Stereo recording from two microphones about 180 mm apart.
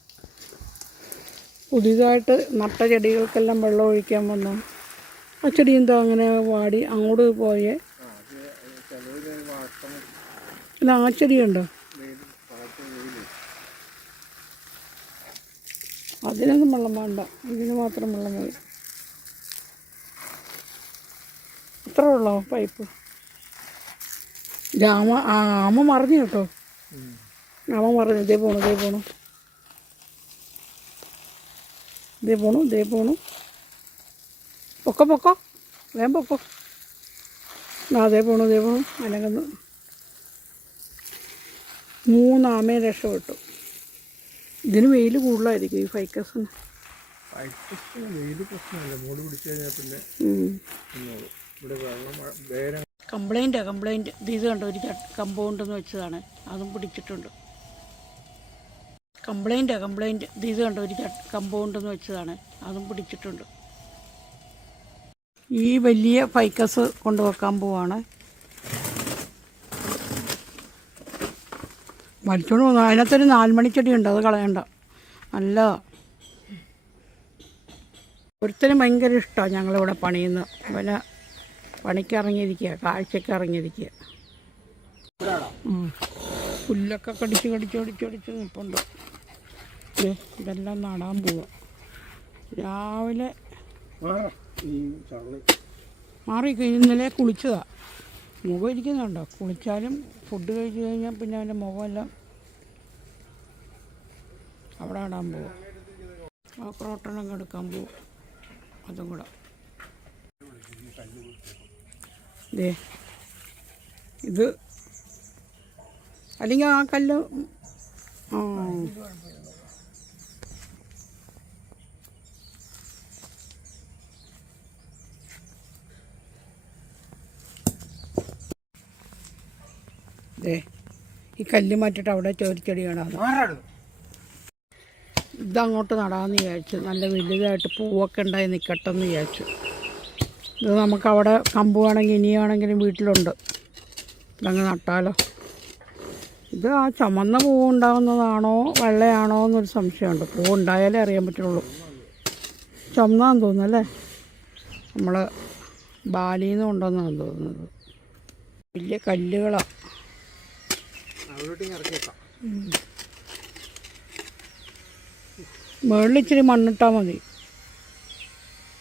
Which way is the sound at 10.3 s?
15° right (ahead or behind).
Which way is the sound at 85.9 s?
30° right (ahead or behind).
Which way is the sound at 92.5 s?
5° right (ahead or behind).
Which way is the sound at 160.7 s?
Centre (ahead or behind).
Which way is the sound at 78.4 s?
5° right (ahead or behind).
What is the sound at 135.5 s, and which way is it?
Speech, centre (ahead or behind).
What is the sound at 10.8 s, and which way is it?
Speech, 30° right (ahead or behind).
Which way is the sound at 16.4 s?
25° right (ahead or behind).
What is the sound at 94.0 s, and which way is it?
Whip, 45° right (ahead or behind).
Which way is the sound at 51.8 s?
90° right.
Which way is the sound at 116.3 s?
10° right (ahead or behind).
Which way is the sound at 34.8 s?
5° right (ahead or behind).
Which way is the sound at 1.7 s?
30° right (ahead or behind).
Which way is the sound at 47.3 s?
80° right.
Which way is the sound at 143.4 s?
30° right (ahead or behind).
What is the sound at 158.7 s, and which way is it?
Speech, centre (ahead or behind).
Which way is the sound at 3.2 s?
20° right (ahead or behind).